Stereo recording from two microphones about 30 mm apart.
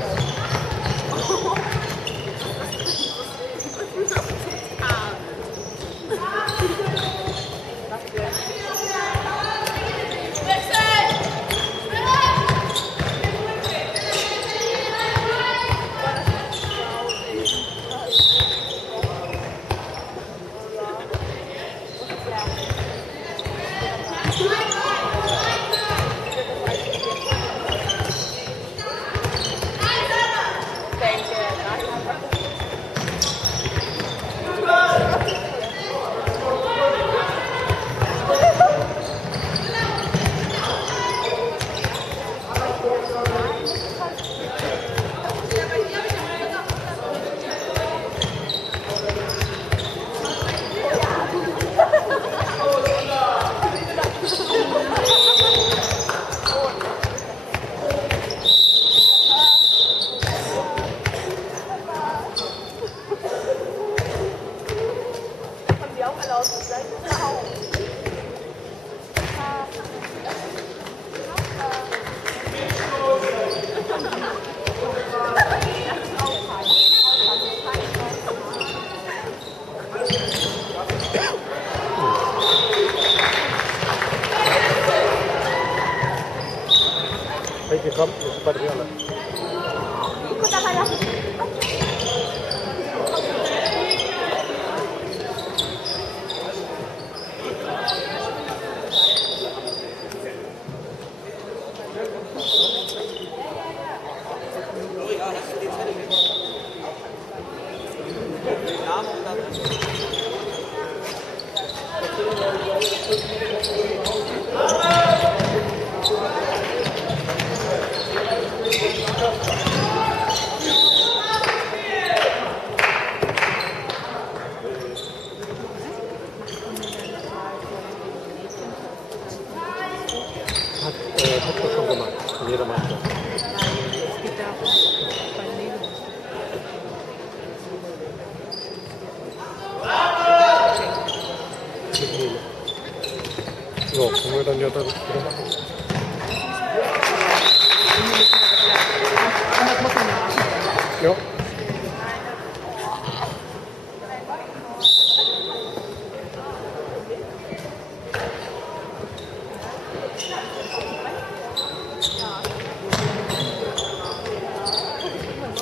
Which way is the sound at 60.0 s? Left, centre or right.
Centre.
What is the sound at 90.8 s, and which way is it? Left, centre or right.
Basketball bounce, left.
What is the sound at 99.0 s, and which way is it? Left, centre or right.
Basketball bounce, right.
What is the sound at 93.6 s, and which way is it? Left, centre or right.
Basketball bounce, centre.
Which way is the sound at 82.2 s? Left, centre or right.
Centre.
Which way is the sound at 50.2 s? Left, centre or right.
Centre.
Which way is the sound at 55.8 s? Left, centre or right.
Centre.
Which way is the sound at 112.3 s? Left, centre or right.
Centre.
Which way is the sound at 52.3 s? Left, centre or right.
Centre.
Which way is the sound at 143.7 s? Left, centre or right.
Centre.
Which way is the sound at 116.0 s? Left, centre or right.
Centre.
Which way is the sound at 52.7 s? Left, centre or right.
Right.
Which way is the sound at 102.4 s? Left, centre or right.
Centre.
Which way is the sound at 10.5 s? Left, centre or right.
Centre.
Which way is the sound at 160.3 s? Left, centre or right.
Centre.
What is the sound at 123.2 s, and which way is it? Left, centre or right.
Basketball bounce, centre.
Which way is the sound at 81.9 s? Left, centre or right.
Centre.